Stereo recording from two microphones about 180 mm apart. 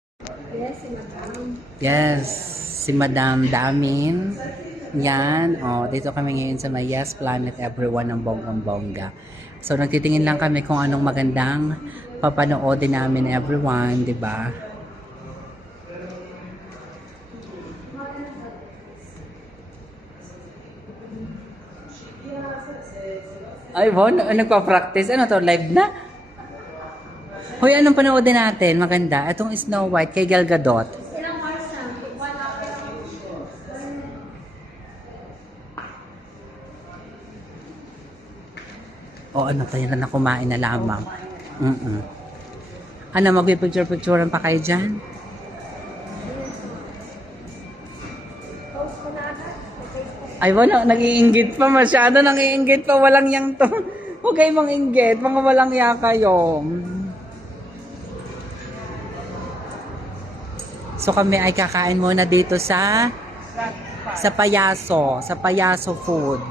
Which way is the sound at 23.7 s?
5° right (ahead or behind).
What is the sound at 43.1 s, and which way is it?
A woman's voice, 10° right (ahead or behind).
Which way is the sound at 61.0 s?
15° right (ahead or behind).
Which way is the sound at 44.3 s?
15° right (ahead or behind).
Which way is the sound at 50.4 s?
10° right (ahead or behind).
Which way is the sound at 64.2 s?
15° right (ahead or behind).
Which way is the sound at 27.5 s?
10° right (ahead or behind).